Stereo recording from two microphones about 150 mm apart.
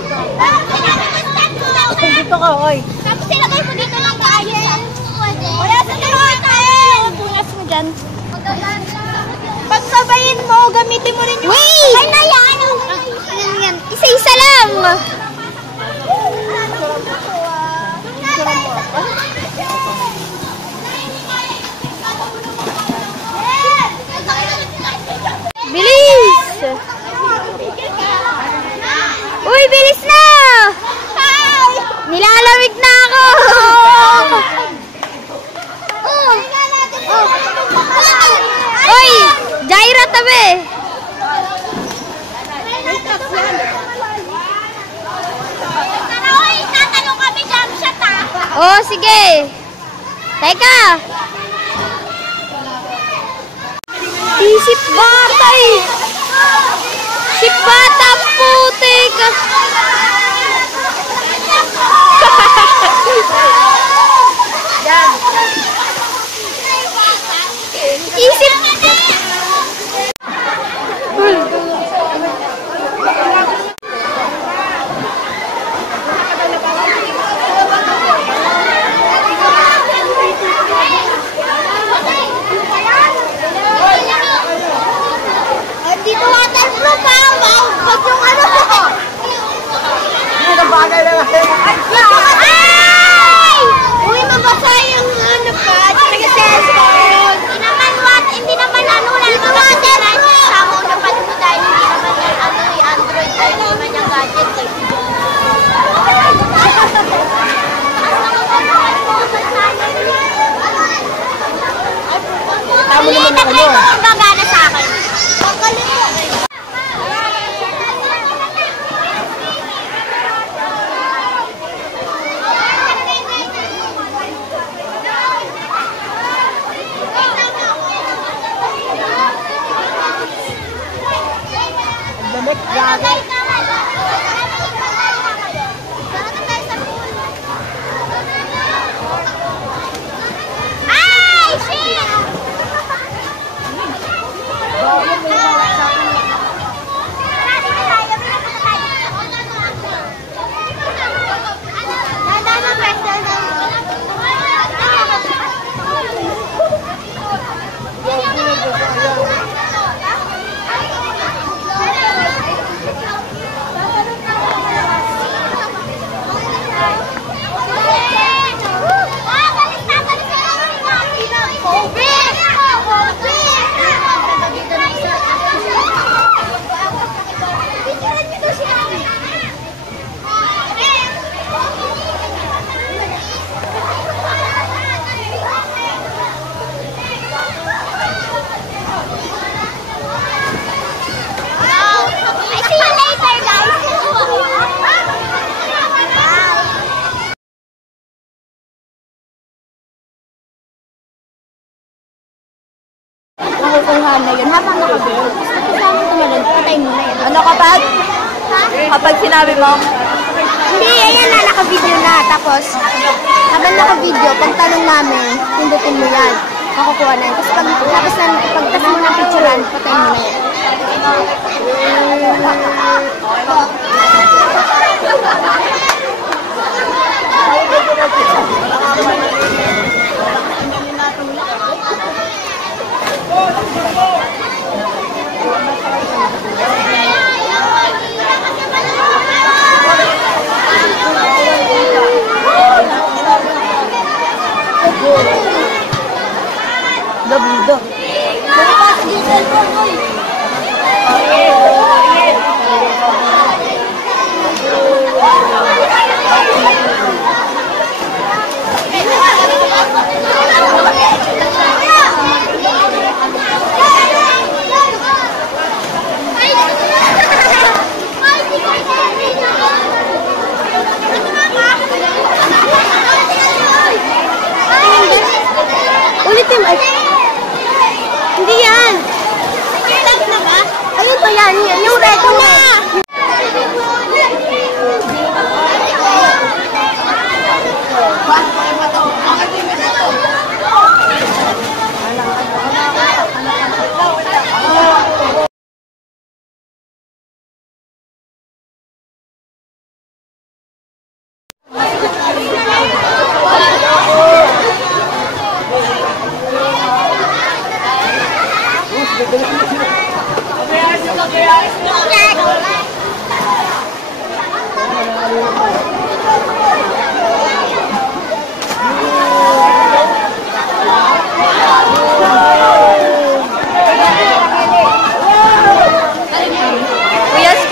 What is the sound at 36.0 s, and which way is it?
Children playing, 65° right (ahead or behind).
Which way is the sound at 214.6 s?
20° left (ahead or behind).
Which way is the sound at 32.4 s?
Centre (ahead or behind).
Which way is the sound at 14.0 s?
Centre (ahead or behind).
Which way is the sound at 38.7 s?
5° right (ahead or behind).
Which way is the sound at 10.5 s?
25° left (ahead or behind).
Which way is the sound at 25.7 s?
Centre (ahead or behind).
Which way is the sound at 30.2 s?
10° left (ahead or behind).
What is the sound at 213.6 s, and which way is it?
Chatter, 20° left (ahead or behind).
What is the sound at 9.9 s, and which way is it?
Speech, 10° left (ahead or behind).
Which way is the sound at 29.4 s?
10° right (ahead or behind).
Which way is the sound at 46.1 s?
10° left (ahead or behind).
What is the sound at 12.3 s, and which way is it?
A child's voice, 35° left (ahead or behind).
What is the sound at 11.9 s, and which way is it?
A child's voice, 15° left (ahead or behind).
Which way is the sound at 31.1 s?
10° right (ahead or behind).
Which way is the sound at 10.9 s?
45° left (ahead or behind).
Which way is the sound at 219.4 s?
20° left (ahead or behind).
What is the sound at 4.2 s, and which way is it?
Children playing, 40° left (ahead or behind).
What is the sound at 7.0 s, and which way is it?
Vehicle, 40° right (ahead or behind).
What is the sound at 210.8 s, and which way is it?
Children playing, 10° left (ahead or behind).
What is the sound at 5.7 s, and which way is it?
Children playing, 10° right (ahead or behind).